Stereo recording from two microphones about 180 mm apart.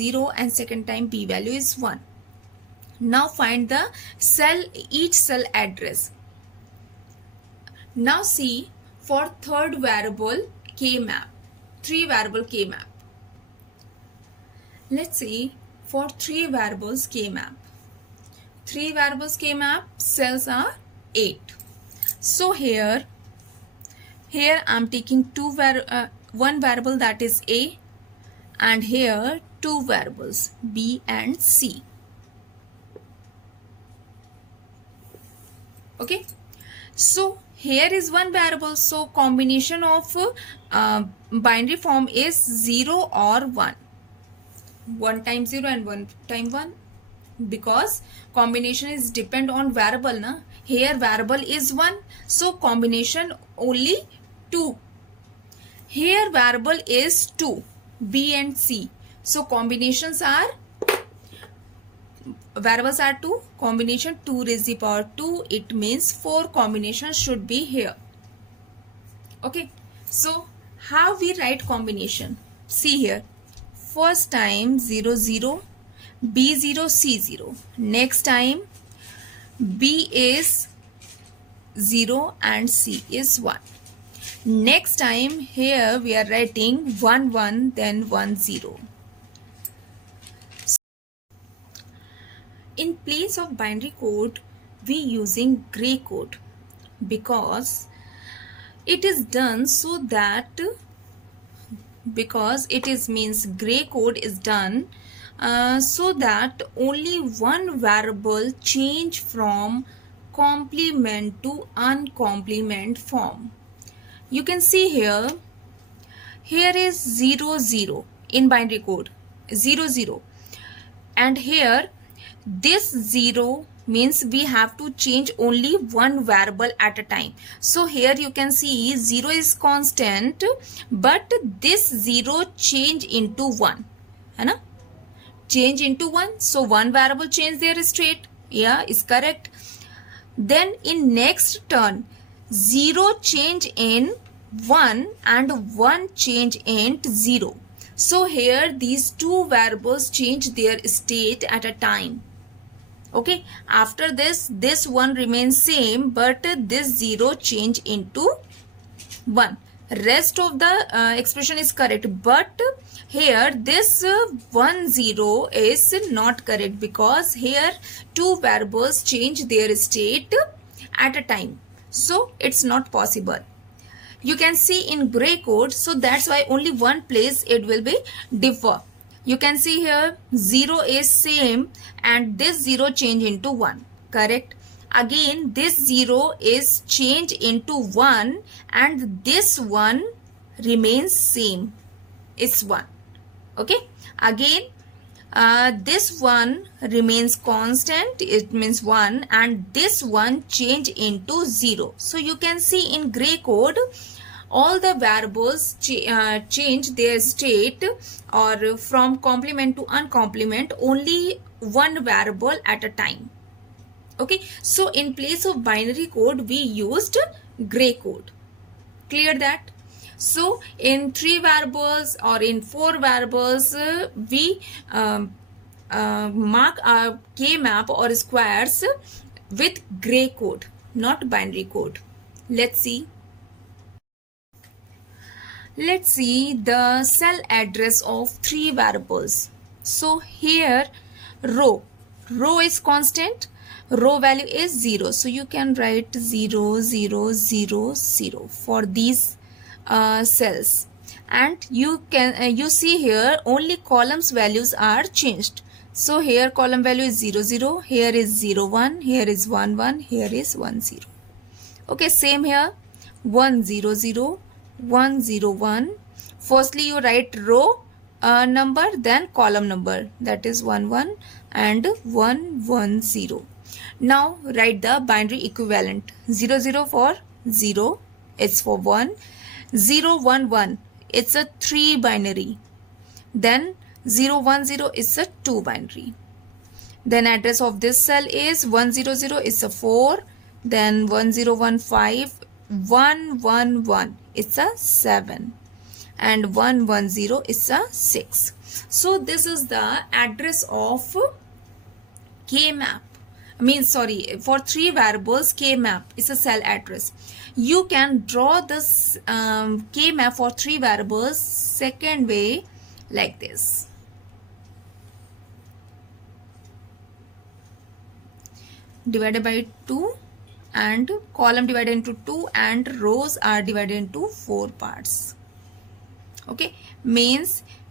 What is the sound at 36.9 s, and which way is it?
A woman's voice, 60° right (ahead or behind).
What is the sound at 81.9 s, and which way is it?
A woman's voice, 60° right (ahead or behind).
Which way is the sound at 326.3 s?
60° right (ahead or behind).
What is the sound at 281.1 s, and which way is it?
A woman's voice, 60° right (ahead or behind).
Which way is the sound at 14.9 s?
60° right (ahead or behind).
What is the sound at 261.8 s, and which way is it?
A woman's voice, 55° right (ahead or behind).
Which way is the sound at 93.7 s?
60° right (ahead or behind).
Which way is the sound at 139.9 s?
65° right (ahead or behind).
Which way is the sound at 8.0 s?
60° right (ahead or behind).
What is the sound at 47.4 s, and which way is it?
A woman's voice, 60° right (ahead or behind).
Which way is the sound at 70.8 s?
65° right (ahead or behind).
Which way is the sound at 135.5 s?
60° right (ahead or behind).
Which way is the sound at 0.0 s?
60° right (ahead or behind).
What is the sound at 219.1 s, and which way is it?
Speech, 60° right (ahead or behind).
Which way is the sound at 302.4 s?
60° right (ahead or behind).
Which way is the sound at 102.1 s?
60° right (ahead or behind).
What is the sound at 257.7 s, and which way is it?
A woman's voice, 55° right (ahead or behind).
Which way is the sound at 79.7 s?
60° right (ahead or behind).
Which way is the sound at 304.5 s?
60° right (ahead or behind).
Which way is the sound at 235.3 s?
60° right (ahead or behind).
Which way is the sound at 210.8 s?
60° right (ahead or behind).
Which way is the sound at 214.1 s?
60° right (ahead or behind).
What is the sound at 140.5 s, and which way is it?
A woman's voice, 65° right (ahead or behind).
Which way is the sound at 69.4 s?
60° right (ahead or behind).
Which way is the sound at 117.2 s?
60° right (ahead or behind).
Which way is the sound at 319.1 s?
65° right (ahead or behind).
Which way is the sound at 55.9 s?
60° right (ahead or behind).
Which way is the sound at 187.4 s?
65° right (ahead or behind).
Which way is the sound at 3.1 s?
65° right (ahead or behind).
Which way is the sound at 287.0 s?
60° right (ahead or behind).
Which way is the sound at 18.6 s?
60° right (ahead or behind).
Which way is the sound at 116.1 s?
60° right (ahead or behind).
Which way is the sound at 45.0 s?
60° right (ahead or behind).